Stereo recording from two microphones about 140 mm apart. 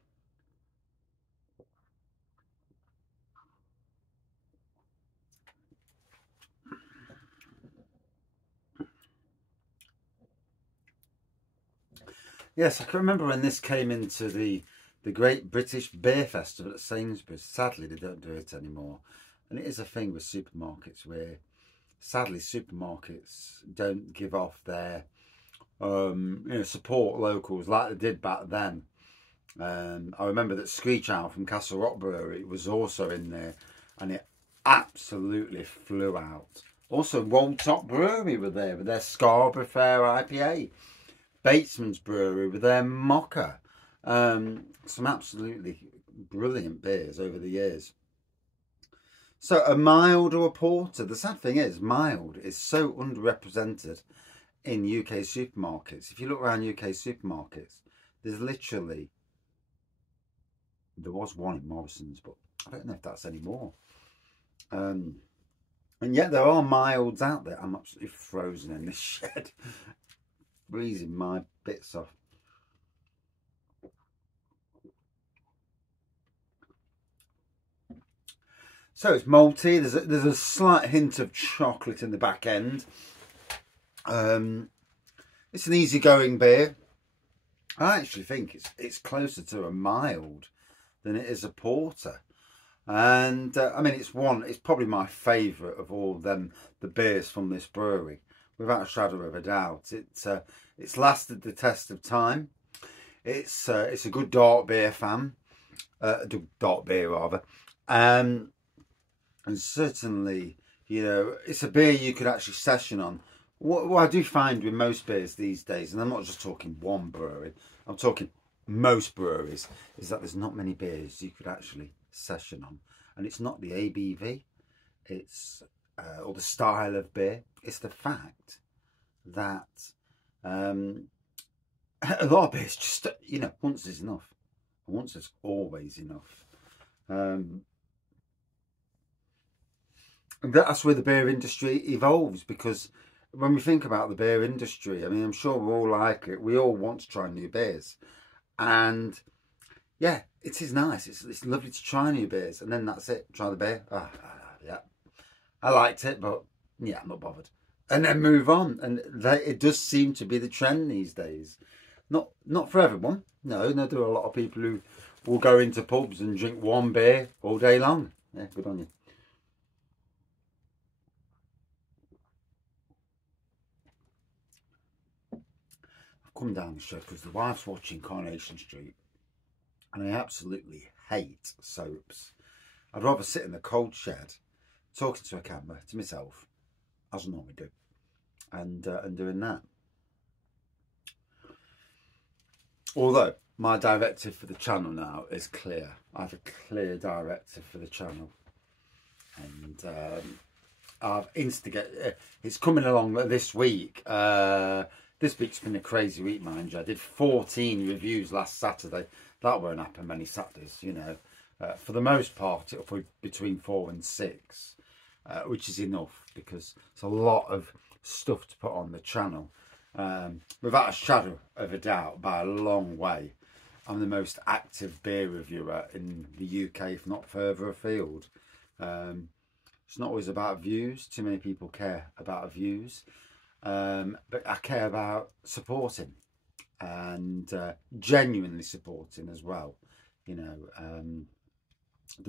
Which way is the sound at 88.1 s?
15° left (ahead or behind).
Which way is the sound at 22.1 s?
15° left (ahead or behind).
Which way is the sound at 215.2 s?
5° left (ahead or behind).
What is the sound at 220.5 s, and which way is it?
Speech, 20° left (ahead or behind).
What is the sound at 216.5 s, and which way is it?
Speech, 20° left (ahead or behind).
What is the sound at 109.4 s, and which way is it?
Speech, 20° left (ahead or behind).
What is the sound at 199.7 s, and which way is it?
Speech, 15° left (ahead or behind).